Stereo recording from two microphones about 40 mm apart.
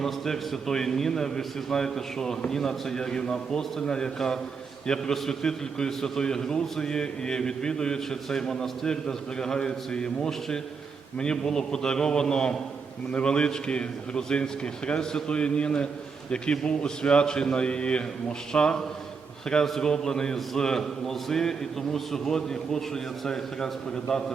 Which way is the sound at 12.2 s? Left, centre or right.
Centre.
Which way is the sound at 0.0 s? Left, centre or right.
Centre.